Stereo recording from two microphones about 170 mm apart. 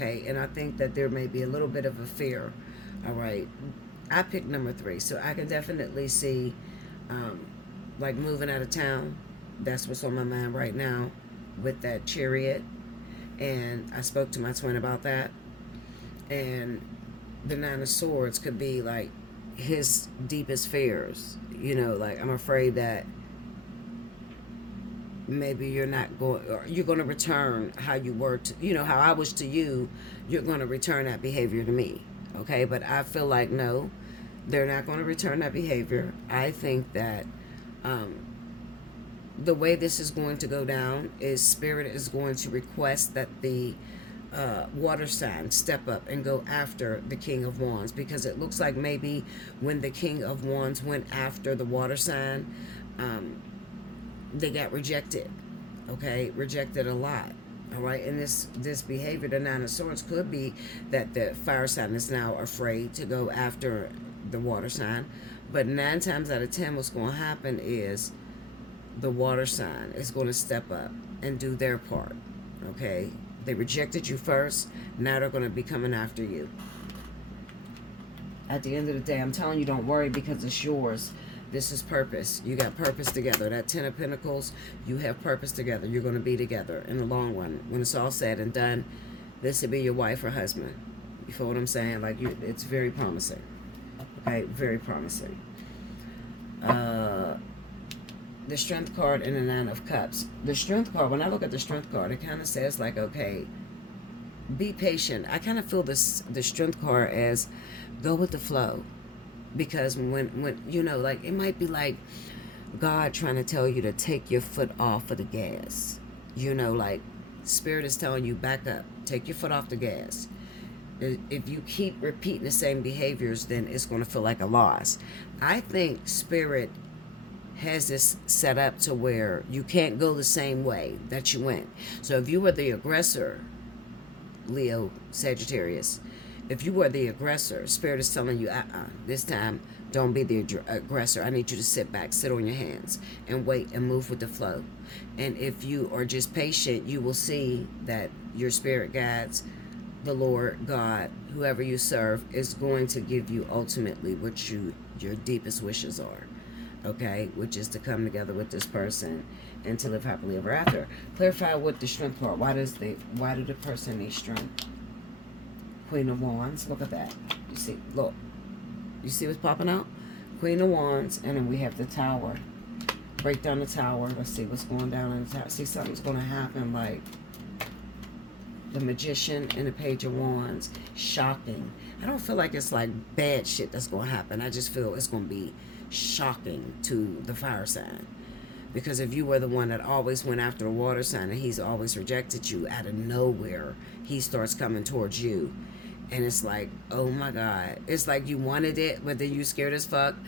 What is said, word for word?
Okay, and I think that there may be a little bit of a fear. All right, I picked number three, so I can definitely see um, like moving out of town. That's what's on my mind right now with that Chariot, and I spoke to my twin about that. And the Nine of Swords could be like his deepest fears. You know, like, I'm afraid that maybe you're not going, or you're going to return how you were to, you know, how I was to you, you're going to return that behavior to me. Okay, but I feel like, no, they're not going to return that behavior. I think that um, the way this is going to go down is Spirit is going to request that the uh, water sign step up and go after the King of Wands, because it looks like maybe when the King of Wands went after the water sign, um, they got rejected. Okay, rejected a lot. All right, and this this behavior, the Nine of Swords, could be that the fire sign is now afraid to go after the water sign. But nine times out of ten, what's going to happen is the water sign is going to step up and do their part. Okay, they rejected you first. Now they're going to be coming after you. At the end of the day, I'm telling you, don't worry, because it's yours. This is purpose. You got purpose together. That Ten of Pentacles, you have purpose together. You're going to be together in the long run. When it's all said and done, this will be your wife or husband. You feel what I'm saying? Like, you, it's very promising. Okay, very promising. Uh, the Strength card and the Nine of Cups. The Strength card, when I look at the Strength card, it kind of says, like, okay, be patient. I kind of feel this the Strength card as go with the flow. Because when, when, you know, like, it might be like God trying to tell you to take your foot off of the gas. You know, like, Spirit is telling you, back up. Take your foot off the gas. If you keep repeating the same behaviors, then it's going to feel like a loss. I think Spirit has this set up to where you can't go the same way that you went. So if you were the aggressor, Leo, Sagittarius, if you were the aggressor, Spirit is telling you, uh-uh, this time, don't be the aggressor. I need you to sit back, sit on your hands, and wait and move with the flow. And if you are just patient, you will see that your spirit guides, the Lord, God, whoever you serve, is going to give you ultimately what you your deepest wishes are. Okay? Which is to come together with this person and to live happily ever after. Clarify what the Strength part. Why does the why do the person need strength? Queen of Wands. Look at that. You see, look. You see what's popping out? Queen of Wands, and then we have the Tower. Break down the Tower. Let's see what's going down in the Tower. See, something's going to happen, like the Magician and the Page of Wands. Shocking. I don't feel like it's like bad shit that's going to happen. I just feel it's going to be shocking to the fire sign. Because if you were the one that always went after the water sign and he's always rejected you, out of nowhere, he starts coming towards you. And it's like, oh my God. It's like you wanted it, but then you scared as fuck.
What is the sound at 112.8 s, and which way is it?
Speech, 55° left (ahead or behind).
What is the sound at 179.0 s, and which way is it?
Speech, 65° left (ahead or behind).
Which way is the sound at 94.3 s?
65° left (ahead or behind).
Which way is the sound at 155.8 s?
60° left (ahead or behind).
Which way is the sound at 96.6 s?
70° left (ahead or behind).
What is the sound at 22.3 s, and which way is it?
Speech, 60° left (ahead or behind).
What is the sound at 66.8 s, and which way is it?
Speech, 65° left (ahead or behind).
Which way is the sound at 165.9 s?
65° left (ahead or behind).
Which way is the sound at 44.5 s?
65° left (ahead or behind).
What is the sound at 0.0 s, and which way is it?
Speech, 65° left (ahead or behind).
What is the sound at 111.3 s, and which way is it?
Speech, 70° left (ahead or behind).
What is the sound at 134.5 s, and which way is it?
Speech, 60° left (ahead or behind).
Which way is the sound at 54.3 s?
65° left (ahead or behind).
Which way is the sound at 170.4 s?
70° left (ahead or behind).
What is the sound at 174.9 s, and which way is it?
Speech, 65° left (ahead or behind).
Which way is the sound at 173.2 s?
60° left (ahead or behind).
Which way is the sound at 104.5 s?
70° left (ahead or behind).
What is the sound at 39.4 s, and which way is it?
Speech, 60° left (ahead or behind).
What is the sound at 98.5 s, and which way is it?
Speech, 65° left (ahead or behind).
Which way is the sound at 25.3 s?
60° left (ahead or behind).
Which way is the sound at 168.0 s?
65° left (ahead or behind).